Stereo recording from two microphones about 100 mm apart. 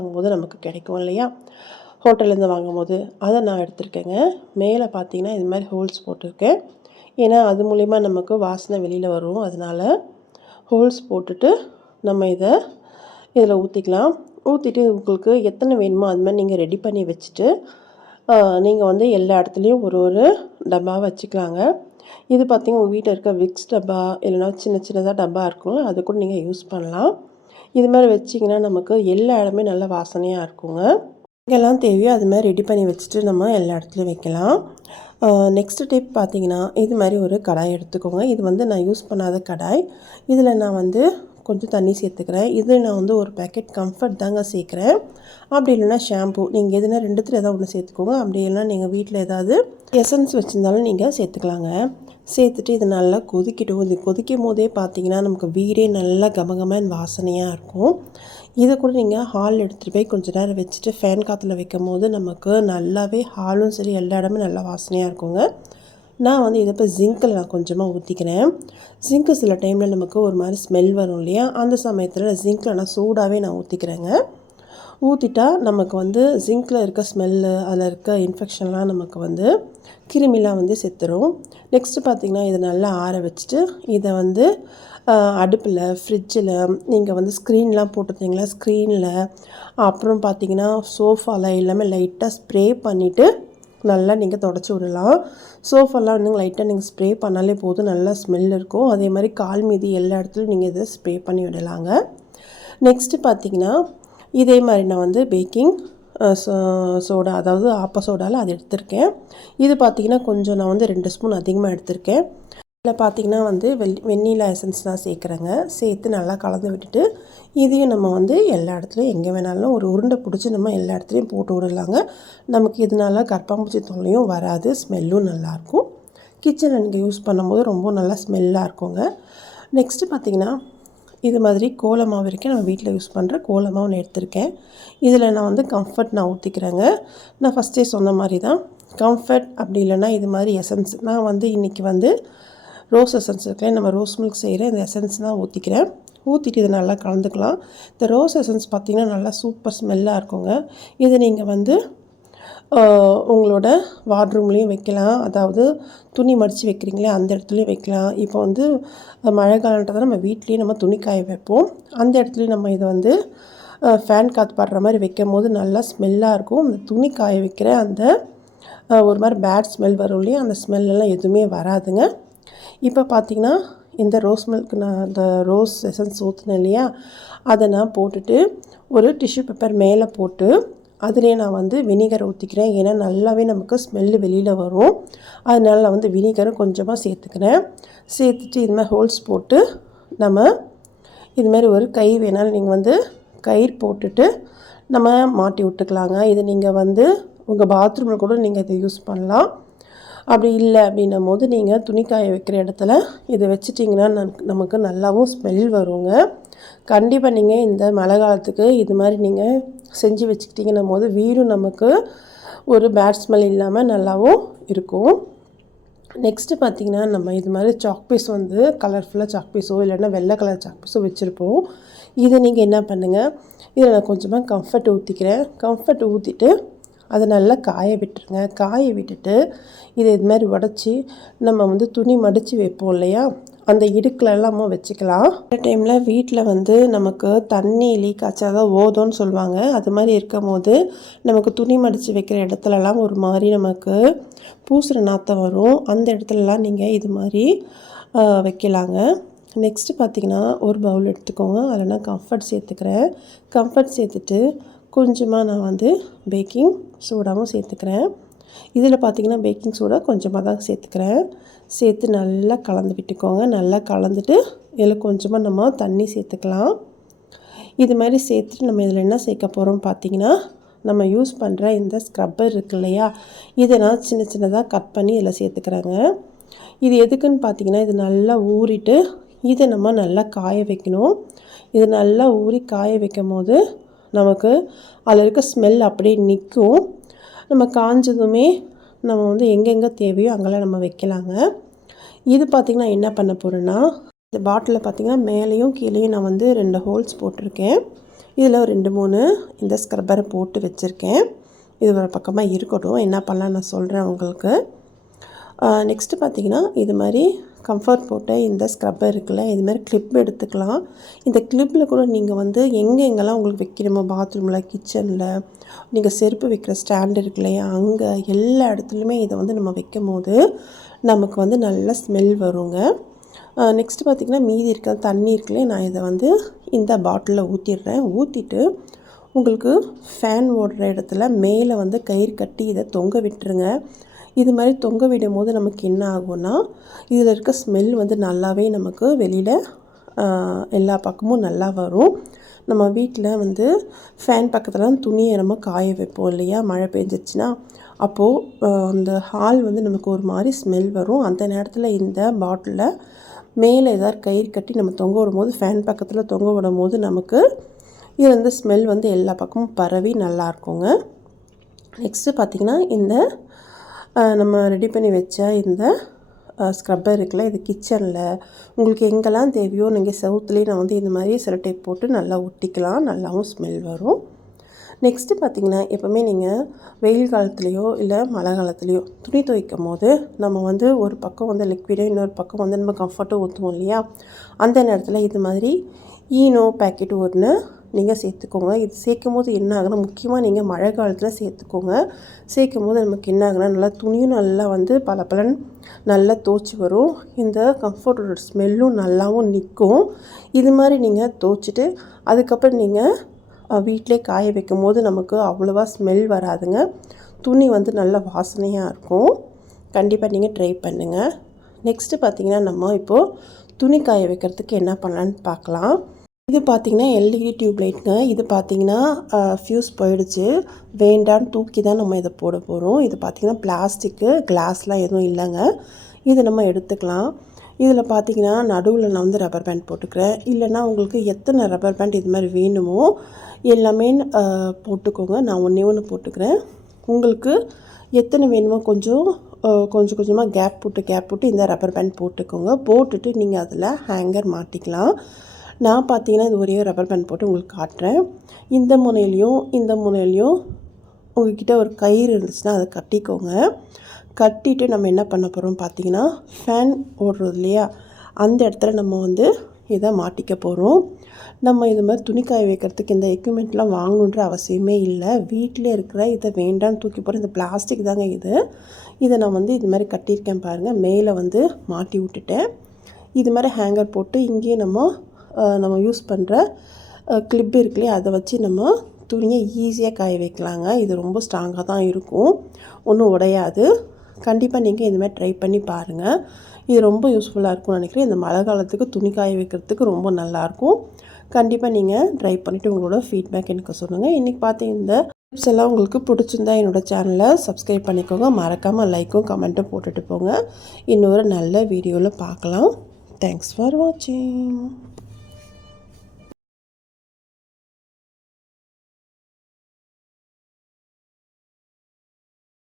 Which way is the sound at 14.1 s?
40° left (ahead or behind).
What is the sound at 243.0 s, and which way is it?
A woman's voice, 40° left (ahead or behind).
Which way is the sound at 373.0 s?
20° left (ahead or behind).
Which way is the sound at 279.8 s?
55° left (ahead or behind).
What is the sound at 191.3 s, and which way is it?
A woman's voice, 45° left (ahead or behind).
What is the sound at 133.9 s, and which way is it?
A woman's voice, 55° left (ahead or behind).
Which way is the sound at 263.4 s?
70° left (ahead or behind).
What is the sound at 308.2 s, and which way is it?
A woman's voice, 35° left (ahead or behind).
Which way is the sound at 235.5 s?
75° left (ahead or behind).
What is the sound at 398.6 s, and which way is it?
Speech, 25° left (ahead or behind).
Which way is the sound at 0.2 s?
45° left (ahead or behind).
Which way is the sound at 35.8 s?
35° left (ahead or behind).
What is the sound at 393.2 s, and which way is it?
A woman's voice, 30° left (ahead or behind).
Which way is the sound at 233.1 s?
50° left (ahead or behind).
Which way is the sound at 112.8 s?
60° left (ahead or behind).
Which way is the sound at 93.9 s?
40° left (ahead or behind).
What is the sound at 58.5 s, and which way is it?
A woman's voice, 40° left (ahead or behind).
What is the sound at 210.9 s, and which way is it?
Speech, 25° left (ahead or behind).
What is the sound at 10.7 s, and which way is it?
Speech, 45° left (ahead or behind).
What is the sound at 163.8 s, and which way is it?
Speech, 45° left (ahead or behind).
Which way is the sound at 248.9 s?
50° left (ahead or behind).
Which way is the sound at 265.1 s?
50° left (ahead or behind).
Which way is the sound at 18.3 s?
55° left (ahead or behind).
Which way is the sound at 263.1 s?
45° left (ahead or behind).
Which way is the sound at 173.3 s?
45° left (ahead or behind).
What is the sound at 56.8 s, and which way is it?
Speech, 60° left (ahead or behind).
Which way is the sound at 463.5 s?
25° left (ahead or behind).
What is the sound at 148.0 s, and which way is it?
A woman's voice, 45° left (ahead or behind).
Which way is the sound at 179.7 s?
60° left (ahead or behind).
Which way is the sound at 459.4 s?
30° left (ahead or behind).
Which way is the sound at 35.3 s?
55° left (ahead or behind).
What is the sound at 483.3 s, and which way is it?
A woman's voice, 35° left (ahead or behind).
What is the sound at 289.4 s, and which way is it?
A woman's voice, 60° left (ahead or behind).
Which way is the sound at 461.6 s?
20° left (ahead or behind).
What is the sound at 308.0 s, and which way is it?
Speech, 15° left (ahead or behind).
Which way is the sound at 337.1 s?
35° left (ahead or behind).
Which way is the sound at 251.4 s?
55° left (ahead or behind).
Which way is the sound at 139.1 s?
40° left (ahead or behind).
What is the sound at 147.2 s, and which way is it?
Speech, 60° left (ahead or behind).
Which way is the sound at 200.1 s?
55° left (ahead or behind).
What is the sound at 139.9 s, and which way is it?
A woman's voice, 50° left (ahead or behind).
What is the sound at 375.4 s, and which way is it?
A woman's voice, 30° left (ahead or behind).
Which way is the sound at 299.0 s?
25° left (ahead or behind).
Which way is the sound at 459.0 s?
20° left (ahead or behind).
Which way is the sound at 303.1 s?
35° left (ahead or behind).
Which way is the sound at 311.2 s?
45° left (ahead or behind).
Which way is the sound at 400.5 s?
35° left (ahead or behind).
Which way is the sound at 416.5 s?
50° left (ahead or behind).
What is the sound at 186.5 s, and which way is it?
A woman's voice, 45° left (ahead or behind).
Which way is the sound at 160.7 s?
40° left (ahead or behind).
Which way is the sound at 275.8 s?
60° left (ahead or behind).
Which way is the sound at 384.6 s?
35° left (ahead or behind).